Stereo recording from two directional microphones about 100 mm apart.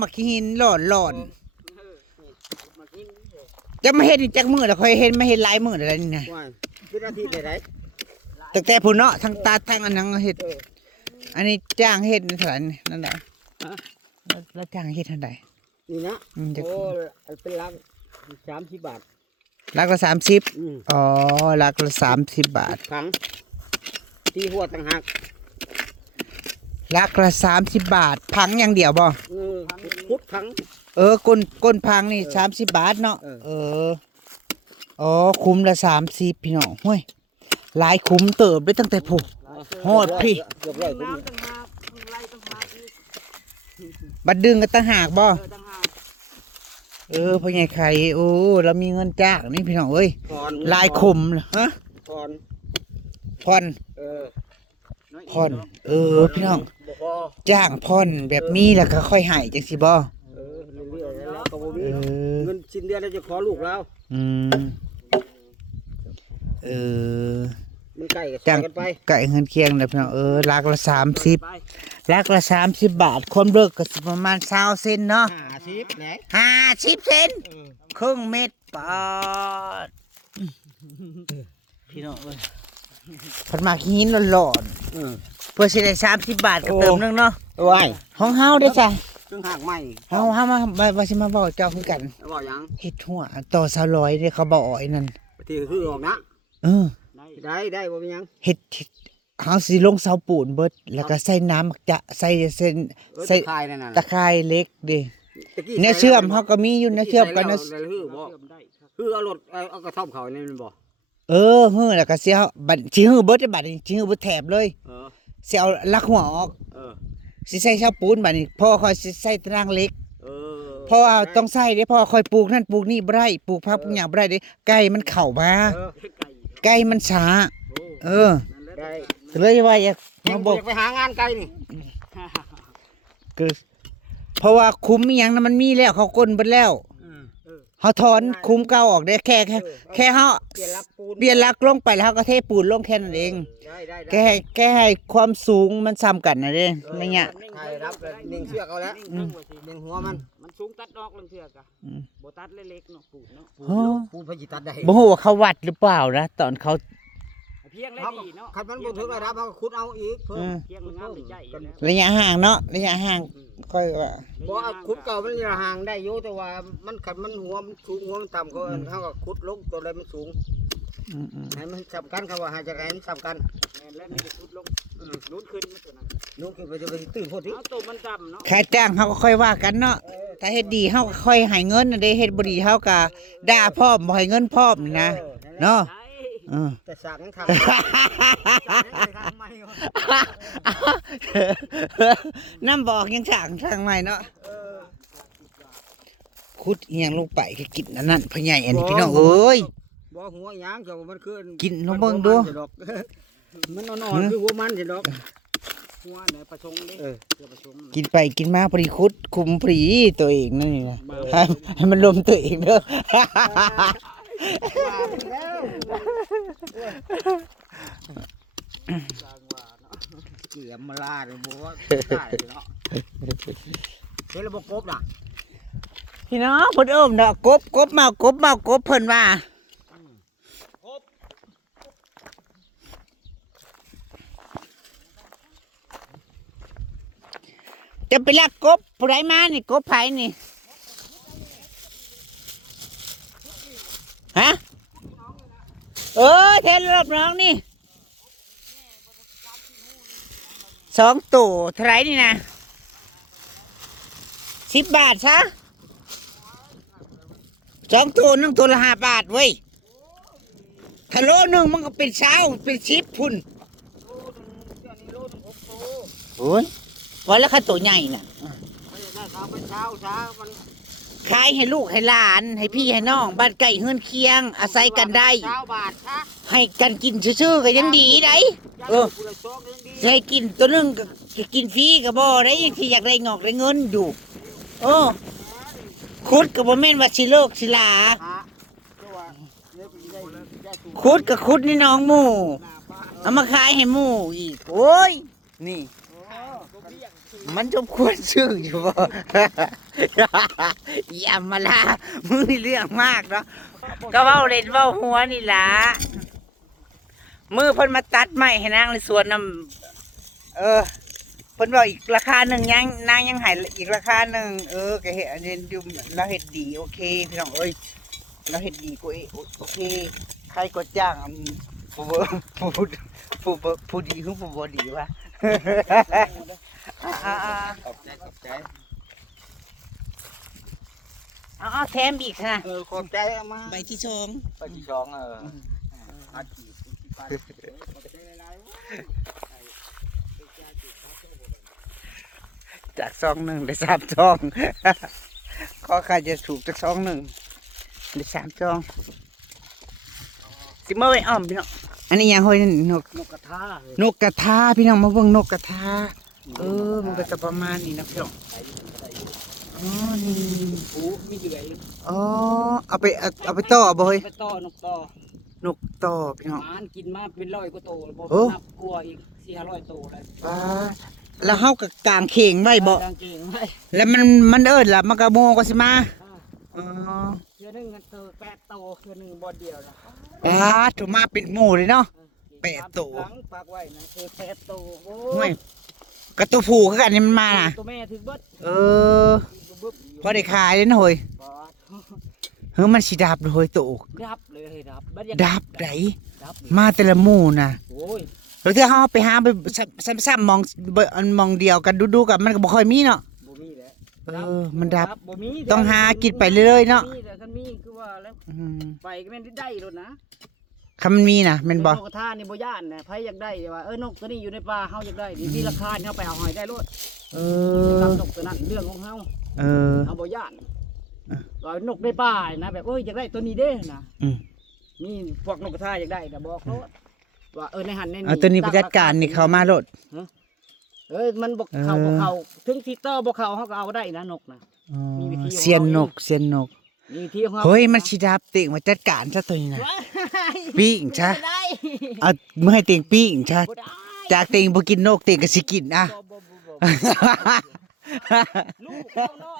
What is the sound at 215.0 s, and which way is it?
Speech, 35° right (ahead or behind).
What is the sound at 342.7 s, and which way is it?
Speech, 15° right (ahead or behind).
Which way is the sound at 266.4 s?
45° right (ahead or behind).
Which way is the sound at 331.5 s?
15° right (ahead or behind).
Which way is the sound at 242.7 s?
55° right (ahead or behind).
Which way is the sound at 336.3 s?
40° left (ahead or behind).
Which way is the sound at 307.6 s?
15° right (ahead or behind).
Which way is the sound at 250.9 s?
50° right (ahead or behind).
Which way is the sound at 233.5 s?
15° right (ahead or behind).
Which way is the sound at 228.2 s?
50° right (ahead or behind).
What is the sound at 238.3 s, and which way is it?
Speech, 90° right.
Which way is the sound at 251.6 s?
15° right (ahead or behind).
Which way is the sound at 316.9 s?
30° right (ahead or behind).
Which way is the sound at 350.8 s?
10° right (ahead or behind).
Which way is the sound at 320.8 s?
20° right (ahead or behind).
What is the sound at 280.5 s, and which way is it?
Speech, 75° right (ahead or behind).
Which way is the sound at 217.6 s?
30° right (ahead or behind).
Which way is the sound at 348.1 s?
15° right (ahead or behind).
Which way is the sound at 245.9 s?
65° right (ahead or behind).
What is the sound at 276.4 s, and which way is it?
Speech, 55° right (ahead or behind).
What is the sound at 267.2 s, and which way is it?
Speech, 60° right (ahead or behind).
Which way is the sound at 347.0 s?
20° right (ahead or behind).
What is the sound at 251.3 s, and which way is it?
Speech, 30° right (ahead or behind).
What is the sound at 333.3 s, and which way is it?
Speech, 45° left (ahead or behind).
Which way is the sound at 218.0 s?
45° right (ahead or behind).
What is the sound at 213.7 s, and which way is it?
Snicker, 90° right.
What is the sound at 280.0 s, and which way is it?
Speech, 65° right (ahead or behind).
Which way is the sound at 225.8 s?
15° right (ahead or behind).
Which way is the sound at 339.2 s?
15° right (ahead or behind).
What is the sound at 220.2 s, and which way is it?
Speech, 35° right (ahead or behind).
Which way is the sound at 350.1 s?
45° right (ahead or behind).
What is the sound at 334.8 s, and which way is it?
Speech, 20° left (ahead or behind).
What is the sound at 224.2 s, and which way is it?
Speech, 25° right (ahead or behind).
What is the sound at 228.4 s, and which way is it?
Speech, 30° right (ahead or behind).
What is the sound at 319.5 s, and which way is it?
Speech, 90° right.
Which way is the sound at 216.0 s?
10° right (ahead or behind).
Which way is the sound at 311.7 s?
25° right (ahead or behind).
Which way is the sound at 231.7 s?
10° right (ahead or behind).